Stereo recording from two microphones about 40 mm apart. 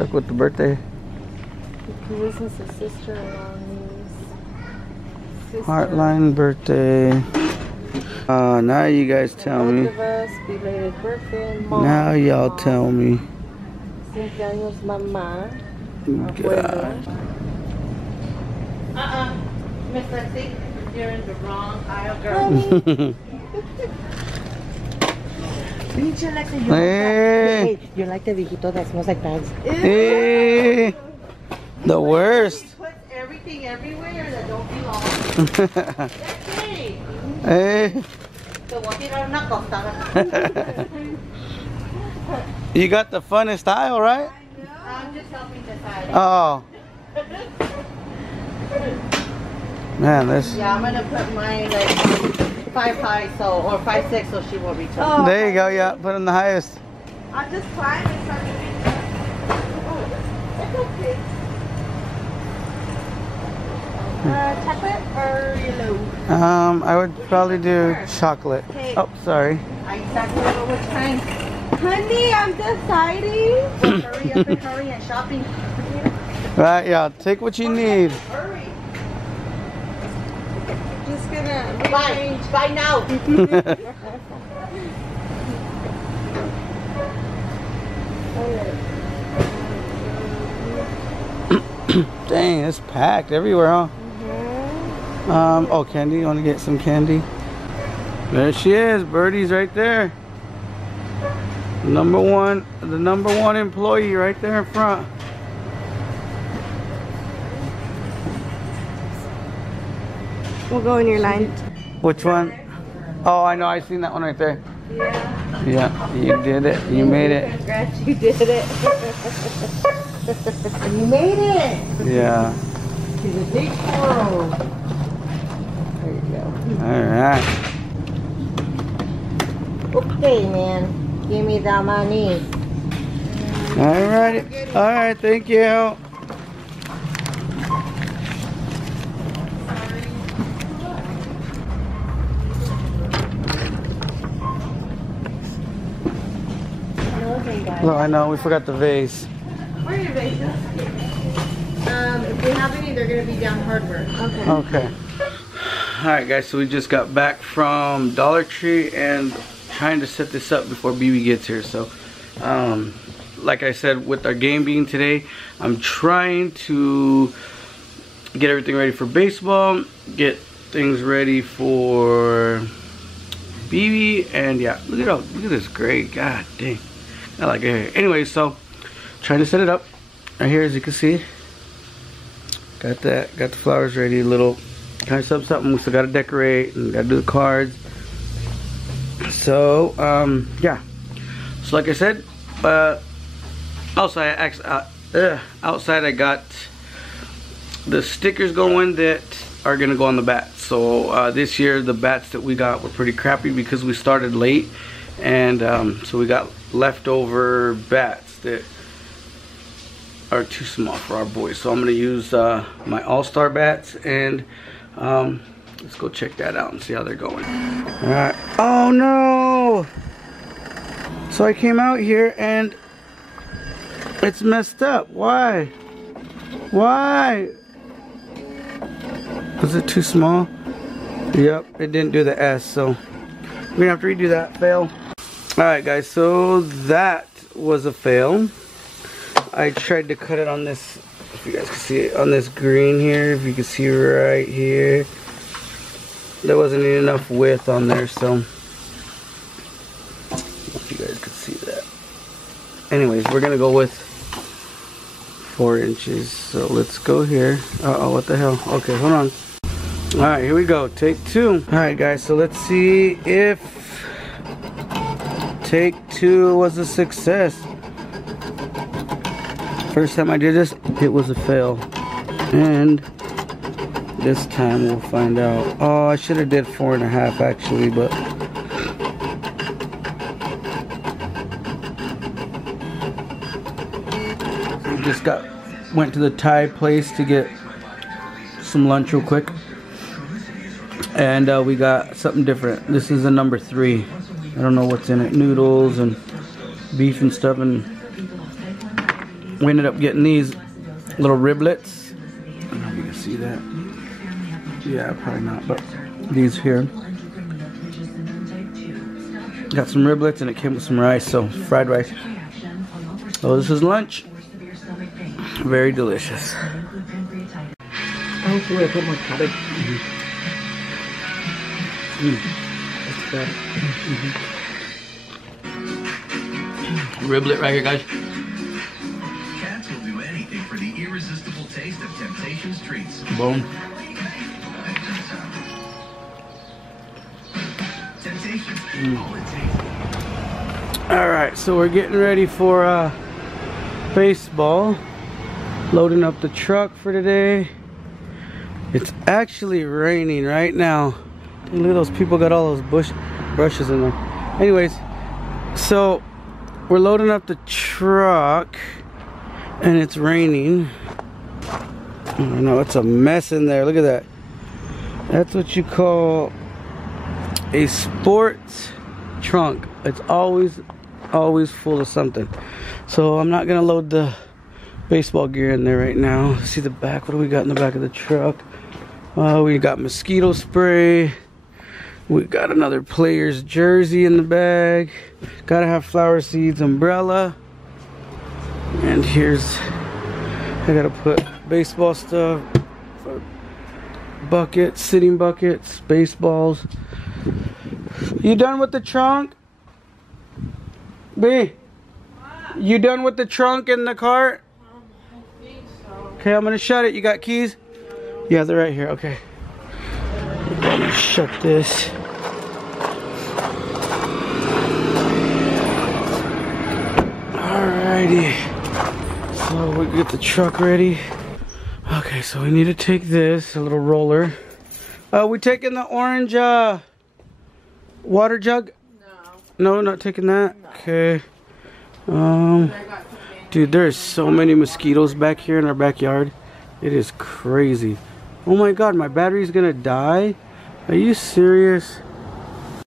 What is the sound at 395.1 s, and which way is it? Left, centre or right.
Speech, centre.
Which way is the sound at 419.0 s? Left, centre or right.
Centre.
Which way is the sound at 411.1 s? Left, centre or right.
Left.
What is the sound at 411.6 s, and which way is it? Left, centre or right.
Speech, left.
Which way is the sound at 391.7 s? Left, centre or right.
Centre.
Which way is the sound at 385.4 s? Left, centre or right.
Centre.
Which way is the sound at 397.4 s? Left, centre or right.
Centre.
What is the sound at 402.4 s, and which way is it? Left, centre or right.
Speech, right.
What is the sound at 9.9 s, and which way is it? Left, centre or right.
Speech, centre.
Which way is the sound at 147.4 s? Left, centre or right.
Left.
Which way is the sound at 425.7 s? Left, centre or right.
Centre.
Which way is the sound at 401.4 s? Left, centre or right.
Right.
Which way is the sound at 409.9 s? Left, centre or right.
Centre.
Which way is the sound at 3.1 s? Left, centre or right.
Centre.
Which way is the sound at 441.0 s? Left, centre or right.
Centre.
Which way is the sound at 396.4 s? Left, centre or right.
Right.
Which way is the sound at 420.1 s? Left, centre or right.
Centre.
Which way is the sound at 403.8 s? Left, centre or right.
Centre.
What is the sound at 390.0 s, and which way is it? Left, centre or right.
Vehicle, centre.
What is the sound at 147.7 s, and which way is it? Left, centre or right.
Speech, left.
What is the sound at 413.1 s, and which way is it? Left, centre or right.
Mechanisms, centre.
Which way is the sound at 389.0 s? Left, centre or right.
Centre.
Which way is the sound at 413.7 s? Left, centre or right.
Centre.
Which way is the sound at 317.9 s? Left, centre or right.
Centre.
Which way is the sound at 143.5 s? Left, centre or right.
Right.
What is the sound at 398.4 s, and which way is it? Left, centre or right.
Speech, right.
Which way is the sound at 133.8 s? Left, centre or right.
Centre.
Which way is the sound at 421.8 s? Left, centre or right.
Centre.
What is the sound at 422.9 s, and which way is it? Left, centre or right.
Speech, left.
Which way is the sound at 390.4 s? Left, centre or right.
Centre.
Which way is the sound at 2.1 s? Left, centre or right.
Right.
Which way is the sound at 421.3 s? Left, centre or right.
Centre.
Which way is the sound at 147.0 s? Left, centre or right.
Centre.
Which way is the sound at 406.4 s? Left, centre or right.
Centre.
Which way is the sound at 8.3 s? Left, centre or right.
Right.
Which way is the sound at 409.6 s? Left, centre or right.
Centre.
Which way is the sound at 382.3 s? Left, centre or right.
Right.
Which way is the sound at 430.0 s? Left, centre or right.
Left.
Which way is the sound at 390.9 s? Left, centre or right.
Left.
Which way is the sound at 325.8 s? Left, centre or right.
Centre.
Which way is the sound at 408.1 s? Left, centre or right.
Centre.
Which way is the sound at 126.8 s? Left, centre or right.
Centre.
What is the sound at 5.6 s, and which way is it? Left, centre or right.
Speech, left.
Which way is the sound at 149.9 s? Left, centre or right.
Centre.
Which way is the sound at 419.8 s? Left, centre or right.
Centre.